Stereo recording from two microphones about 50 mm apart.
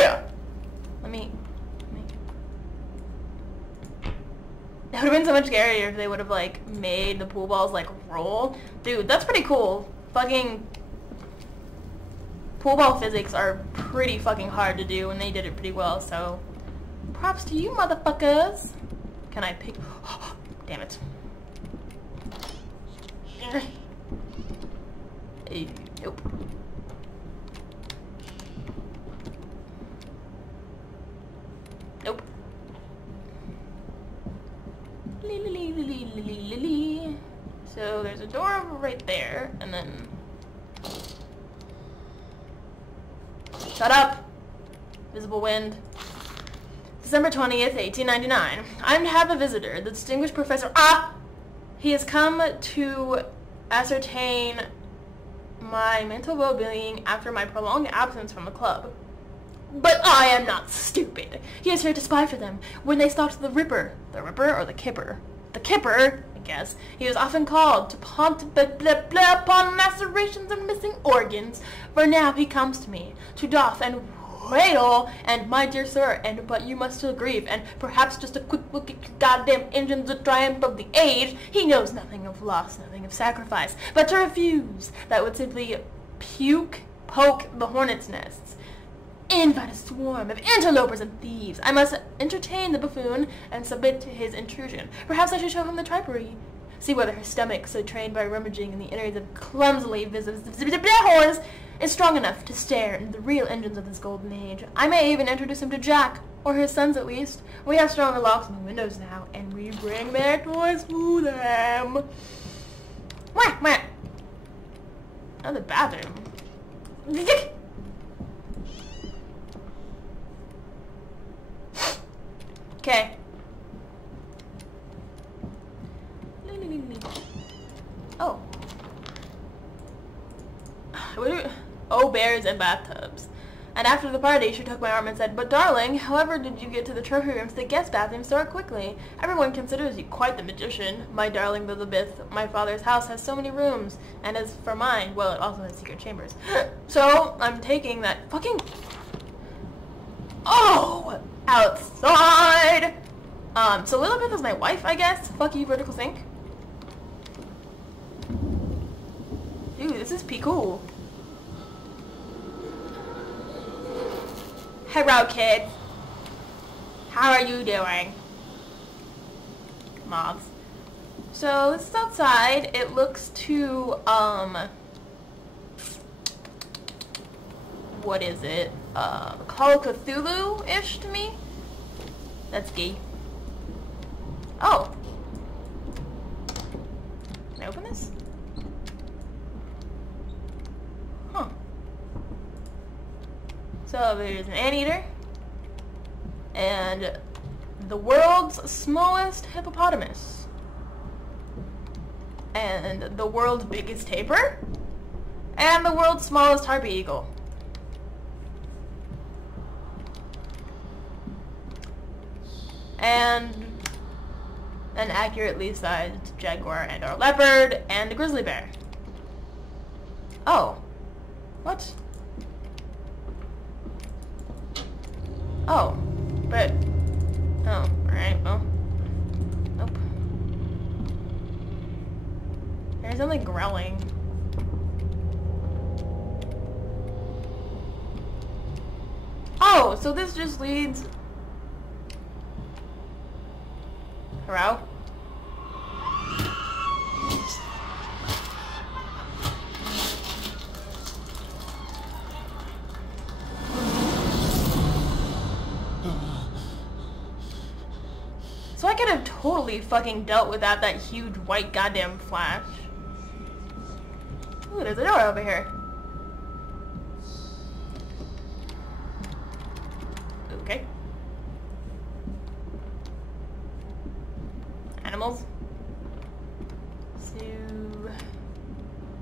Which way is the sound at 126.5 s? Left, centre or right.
Centre.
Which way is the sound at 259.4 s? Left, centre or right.
Centre.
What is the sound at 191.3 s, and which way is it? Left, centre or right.
Gasp, centre.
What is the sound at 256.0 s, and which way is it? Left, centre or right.
Gasp, centre.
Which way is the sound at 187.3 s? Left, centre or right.
Centre.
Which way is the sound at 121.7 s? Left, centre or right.
Centre.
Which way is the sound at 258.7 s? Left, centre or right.
Centre.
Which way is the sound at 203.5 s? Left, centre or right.
Centre.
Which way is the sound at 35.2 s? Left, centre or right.
Centre.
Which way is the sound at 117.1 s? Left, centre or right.
Centre.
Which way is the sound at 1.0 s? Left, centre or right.
Centre.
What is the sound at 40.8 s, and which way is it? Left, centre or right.
Mechanisms, centre.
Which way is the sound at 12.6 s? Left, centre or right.
Centre.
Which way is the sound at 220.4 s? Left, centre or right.
Centre.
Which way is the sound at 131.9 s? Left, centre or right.
Centre.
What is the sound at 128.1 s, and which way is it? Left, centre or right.
Typing, centre.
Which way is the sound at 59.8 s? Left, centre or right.
Centre.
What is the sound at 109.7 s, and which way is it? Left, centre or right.
A woman's voice, centre.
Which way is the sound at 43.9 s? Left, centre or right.
Centre.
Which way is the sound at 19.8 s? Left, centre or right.
Left.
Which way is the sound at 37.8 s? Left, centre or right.
Centre.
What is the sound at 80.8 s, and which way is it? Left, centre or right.
A woman's voice, centre.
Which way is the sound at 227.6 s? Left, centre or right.
Centre.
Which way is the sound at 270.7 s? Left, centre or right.
Centre.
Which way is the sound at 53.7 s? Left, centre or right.
Left.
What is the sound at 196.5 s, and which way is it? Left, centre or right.
A woman's voice, centre.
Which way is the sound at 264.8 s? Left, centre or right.
Centre.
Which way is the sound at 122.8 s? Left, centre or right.
Centre.